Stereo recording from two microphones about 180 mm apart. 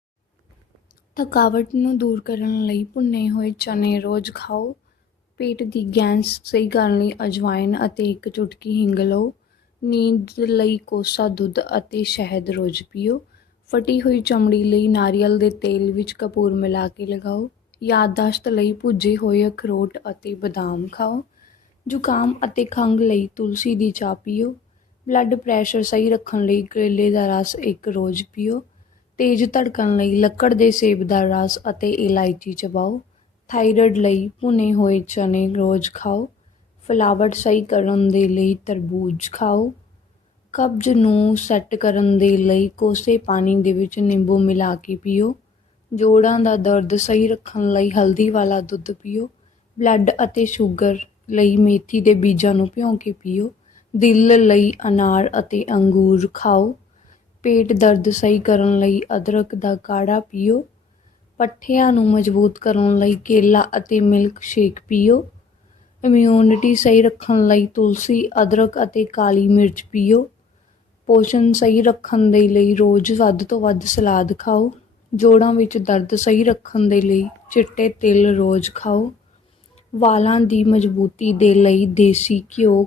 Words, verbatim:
ਥਕਾਵਟ ਨੂੰ ਦੂਰ ਕਰਨ ਲਈ ਭੁੰਨੇ ਹੋਏ ਚਨੇ ਰੋਜ਼ ਖਾਓ। ਪੇਟ ਦੀ ਗੈਸ ਸਹੀ ਕਰਨ ਲਈ ਅਜਵਾਇਣ ਅਤੇ ਇੱਕ ਚੁਟਕੀ ਹਿੰਗ ਲਓ। ਨੀਂਦ ਲਈ ਕੋਸਾ ਦੁੱਧ ਅਤੇ ਸ਼ਹਿਦ ਰੋਜ਼ ਪੀਓ। ਫਟੀ ਹੋਈ ਚਮੜੀ ਲਈ ਨਾਰੀਅਲ ਦੇ ਤੇਲ ਵਿੱਚ ਕਪੂਰ ਮਿਲਾ ਕੇ ਲਗਾਓ। ਯਾਦਦਾਸ਼ਤ ਲਈ ਭੁੱਜੇ ਹੋਏ ਅਖਰੋਟ ਅਤੇ ਬਦਾਮ ਖਾਓ। ਜ਼ੁਕਾਮ ਅਤੇ ਖੰਘ ਲਈ ਤੁਲਸੀ ਦੀ ਚਾਹ ਪੀਓ। ਬਲੱਡ ਪ੍ਰੈਸ਼ਰ ਸਹੀ ਰੱਖਣ ਲਈ ਕਰੇਲੇ ਦਾ ਰਸ ਇੱਕ ਰੋਜ਼ ਪੀਓ। ਤੇਜ਼ ਧੜਕਣ ਲਈ ਲੱਕੜ ਦੇ ਸੇਬ ਦਾ ਰਸ ਅਤੇ ਇਲਾਇਚੀ ਚਬਾਓ। ਥਾਇਰਾਇਡ ਲਈ ਭੁਨੇ ਹੋਏ ਚਨੇ ਰੋਜ਼ ਖਾਓ। ਫਲਾਵਟ ਸਹੀ ਕਰਨ ਦੇ ਲਈ ਤਰਬੂਜ ਖਾਓ। ਕਬਜ਼ ਨੂੰ ਸੈੱਟ ਕਰਨ ਦੇ ਲਈ ਕੋਸੇ ਪਾਣੀ ਦੇ ਵਿੱਚ ਨਿੰਬੂ ਮਿਲਾ ਕੇ ਪੀਓ। ਜੋੜਾਂ ਦਾ ਦਰਦ ਸਹੀ ਰੱਖਣ ਲਈ ਹਲਦੀ ਵਾਲਾ ਦੁੱਧ ਪੀਓ। ਬਲੱਡ ਅਤੇ ਸ਼ੂਗਰ ਲਈ ਮੇਥੀ ਦੇ ਬੀਜਾਂ ਨੂੰ ਭਿਓਂ ਕੇ ਪੀਓ। ਦਿਲ ਲਈ ਅਨਾਰ ਅਤੇ ਅੰਗੂਰ ਖਾਓ। ਪੇਟ ਦਰਦ ਸਹੀ ਕਰਨ ਲਈ ਅਦਰਕ ਦਾ ਕਾੜਾ ਪੀਓ। ਪੱਠਿਆਂ ਨੂੰ ਮਜ਼ਬੂਤ ਕਰਨ ਲਈ ਕੇਲਾ ਅਤੇ ਮਿਲਕ ਸ਼ੇਕ ਪੀਓ। ਇਮਿਊਨਿਟੀ ਸਹੀ ਰੱਖਣ ਲਈ ਤੁਲਸੀ, ਅਦਰਕ ਅਤੇ ਕਾਲੀ ਮਿਰਚ ਪੀਓ। ਪੋਸ਼ਣ ਸਹੀ ਰੱਖਣ ਦੇ ਲਈ ਰੋਜ਼ ਵੱਧ ਤੋਂ ਵੱਧ ਸਲਾਦ ਖਾਓ। ਜੋੜਾਂ ਵਿੱਚ ਦਰਦ ਸਹੀ ਰੱਖਣ ਦੇ ਲਈ ਚਿੱਟੇ ਤਿਲ ਰੋਜ਼ ਖਾਓ। ਵਾਲਾਂ ਦੀ ਮਜ਼ਬੂਤੀ ਦੇ ਲਈ ਦੇਸੀ ਘਿਓ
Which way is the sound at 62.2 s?
45° left (ahead or behind).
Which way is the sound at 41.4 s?
45° left (ahead or behind).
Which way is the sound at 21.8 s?
45° left (ahead or behind).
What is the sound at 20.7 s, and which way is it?
Speech, 55° left (ahead or behind).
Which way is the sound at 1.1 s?
55° left (ahead or behind).